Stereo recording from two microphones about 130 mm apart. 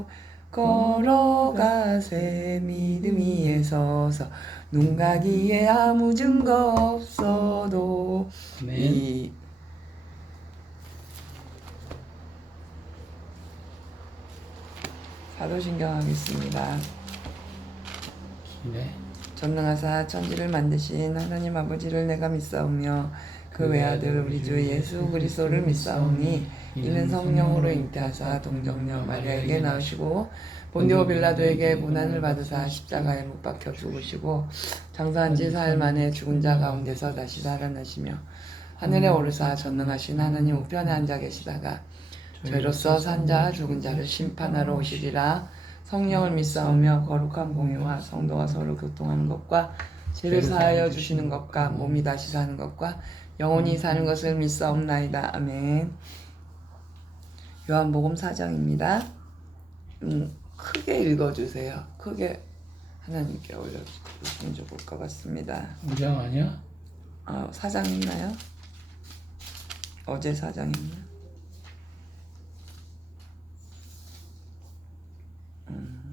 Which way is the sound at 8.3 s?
25° left (ahead or behind).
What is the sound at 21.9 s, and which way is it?
Speech, 25° left (ahead or behind).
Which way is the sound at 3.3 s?
25° left (ahead or behind).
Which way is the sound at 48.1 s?
30° right (ahead or behind).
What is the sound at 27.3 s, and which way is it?
Speech, 30° left (ahead or behind).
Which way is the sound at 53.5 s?
25° left (ahead or behind).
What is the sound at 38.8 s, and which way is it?
Speech, 30° left (ahead or behind).